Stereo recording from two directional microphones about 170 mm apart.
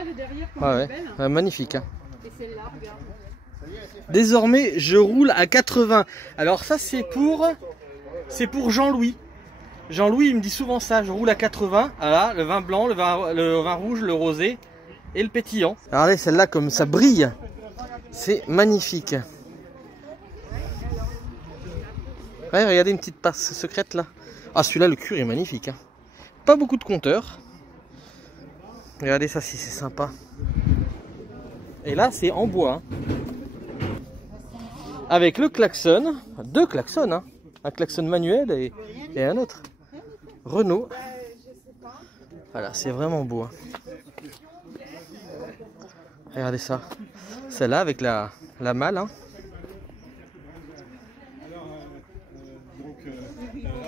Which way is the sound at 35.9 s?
5° left (ahead or behind).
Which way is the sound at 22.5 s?
15° left (ahead or behind).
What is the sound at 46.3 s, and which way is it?
A man's voice, 5° left (ahead or behind).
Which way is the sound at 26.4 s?
10° left (ahead or behind).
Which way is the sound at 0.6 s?
15° left (ahead or behind).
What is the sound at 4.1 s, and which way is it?
A man's voice, 25° left (ahead or behind).